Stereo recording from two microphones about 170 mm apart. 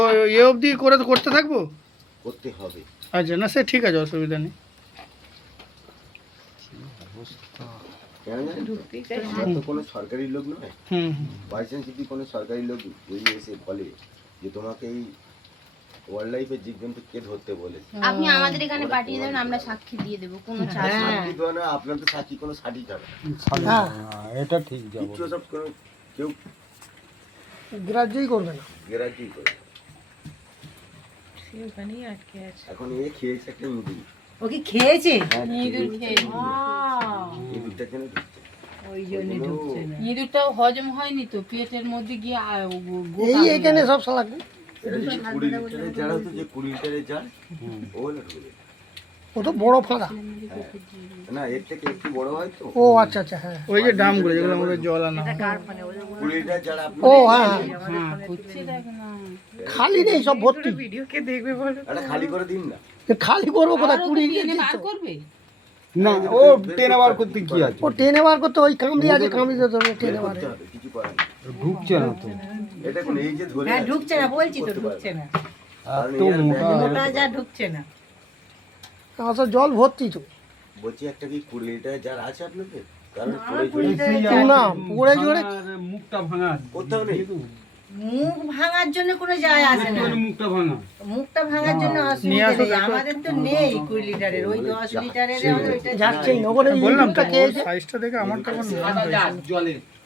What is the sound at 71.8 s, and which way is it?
Speech, 20° right (ahead or behind).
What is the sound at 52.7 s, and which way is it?
Speech, 25° right (ahead or behind).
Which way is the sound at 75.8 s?
20° right (ahead or behind).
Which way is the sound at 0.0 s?
10° right (ahead or behind).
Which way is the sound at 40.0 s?
25° right (ahead or behind).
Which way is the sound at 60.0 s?
25° right (ahead or behind).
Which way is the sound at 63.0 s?
25° right (ahead or behind).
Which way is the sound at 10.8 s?
15° right (ahead or behind).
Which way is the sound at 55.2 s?
Centre (ahead or behind).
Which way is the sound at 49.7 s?
25° right (ahead or behind).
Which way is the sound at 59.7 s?
25° right (ahead or behind).